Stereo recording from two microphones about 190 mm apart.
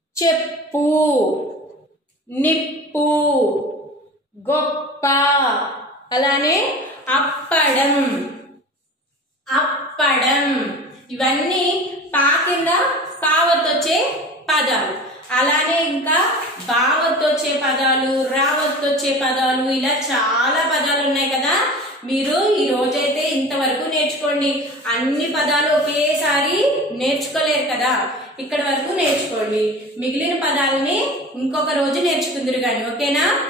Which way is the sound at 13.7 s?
Centre (ahead or behind).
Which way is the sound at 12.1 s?
10° left (ahead or behind).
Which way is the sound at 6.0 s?
20° left (ahead or behind).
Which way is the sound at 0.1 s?
15° left (ahead or behind).